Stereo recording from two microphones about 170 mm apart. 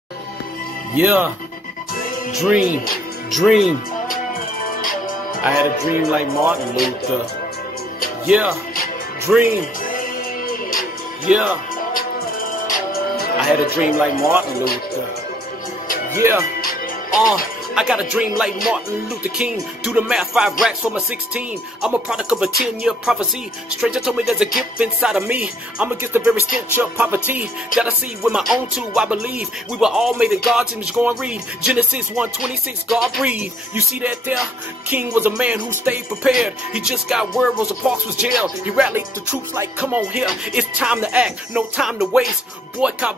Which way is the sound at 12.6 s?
60° left (ahead or behind).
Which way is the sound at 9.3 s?
Centre (ahead or behind).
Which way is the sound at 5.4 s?
10° right (ahead or behind).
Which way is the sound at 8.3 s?
10° right (ahead or behind).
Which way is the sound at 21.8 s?
5° right (ahead or behind).